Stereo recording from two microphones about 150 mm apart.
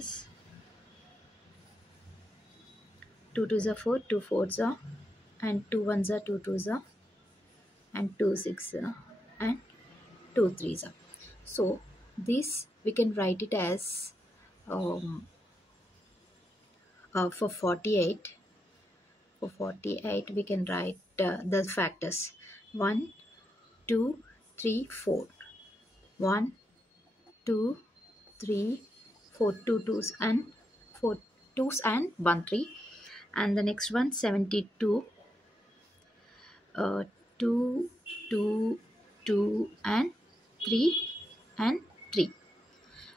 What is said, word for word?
two twos are four, two fours are, and two ones are, two twos are, and two six are, and two threes are. So this we can write it as um, uh, for forty-eight. For forty-eight we can write uh, the factors one, two, three, four. one, two, three, four, two twos and four twos and one three. And the next one seventy-two, uh, two, two, two and three and three.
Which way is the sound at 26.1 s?
20° left (ahead or behind).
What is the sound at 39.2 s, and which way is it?
Speech, 5° left (ahead or behind).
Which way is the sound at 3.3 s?
10° left (ahead or behind).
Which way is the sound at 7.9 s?
15° left (ahead or behind).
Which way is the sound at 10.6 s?
10° left (ahead or behind).